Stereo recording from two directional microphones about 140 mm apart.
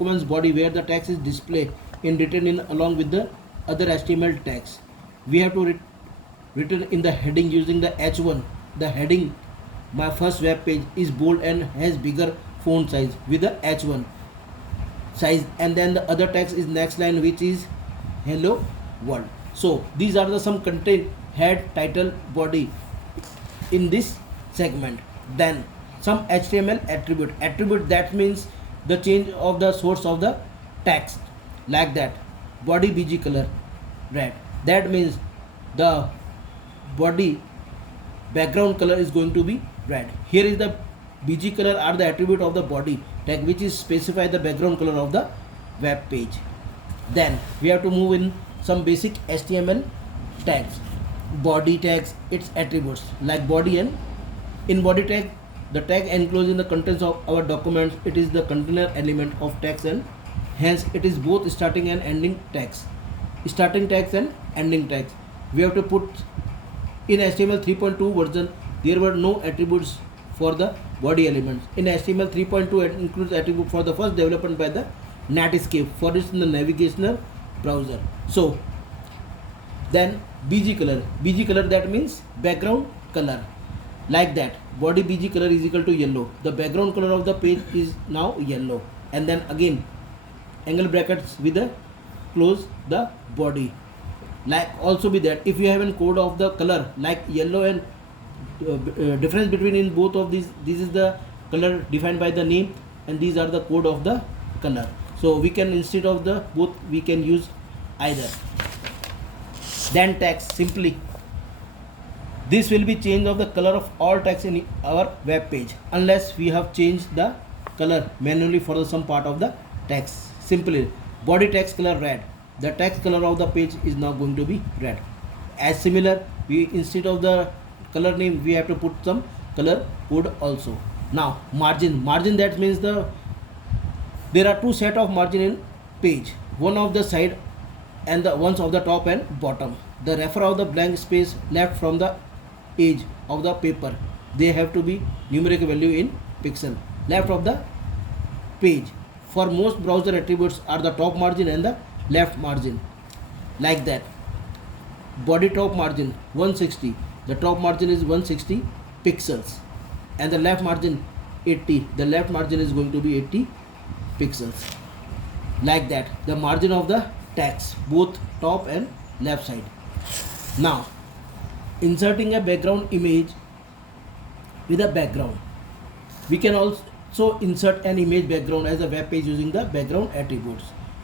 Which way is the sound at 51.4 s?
40° right (ahead or behind).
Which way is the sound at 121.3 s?
50° right (ahead or behind).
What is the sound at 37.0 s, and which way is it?
Speech, 50° right (ahead or behind).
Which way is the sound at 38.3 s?
50° right (ahead or behind).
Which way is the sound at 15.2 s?
45° right (ahead or behind).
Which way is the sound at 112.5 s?
55° right (ahead or behind).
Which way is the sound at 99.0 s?
50° right (ahead or behind).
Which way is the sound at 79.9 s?
40° right (ahead or behind).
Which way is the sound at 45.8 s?
50° right (ahead or behind).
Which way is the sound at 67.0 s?
45° right (ahead or behind).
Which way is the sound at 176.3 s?
45° right (ahead or behind).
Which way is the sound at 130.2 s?
45° right (ahead or behind).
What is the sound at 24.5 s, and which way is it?
A man's voice, 50° right (ahead or behind).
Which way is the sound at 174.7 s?
50° right (ahead or behind).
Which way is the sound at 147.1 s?
45° right (ahead or behind).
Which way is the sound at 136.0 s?
45° right (ahead or behind).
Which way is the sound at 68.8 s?
45° right (ahead or behind).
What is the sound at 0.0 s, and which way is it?
Speech, 45° right (ahead or behind).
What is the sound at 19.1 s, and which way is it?
Speech, 50° right (ahead or behind).